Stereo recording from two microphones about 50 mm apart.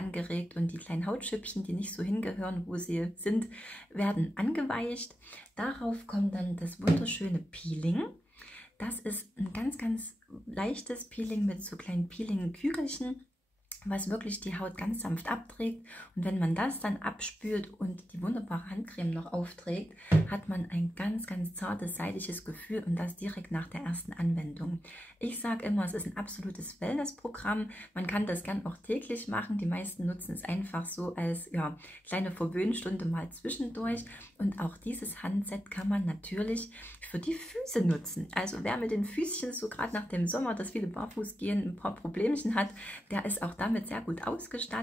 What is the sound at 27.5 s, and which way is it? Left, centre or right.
Speech, left.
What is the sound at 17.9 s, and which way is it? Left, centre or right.
A woman's voice, left.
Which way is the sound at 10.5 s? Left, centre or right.
Left.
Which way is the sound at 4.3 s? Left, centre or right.
Left.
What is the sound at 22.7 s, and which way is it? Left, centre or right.
Speech, left.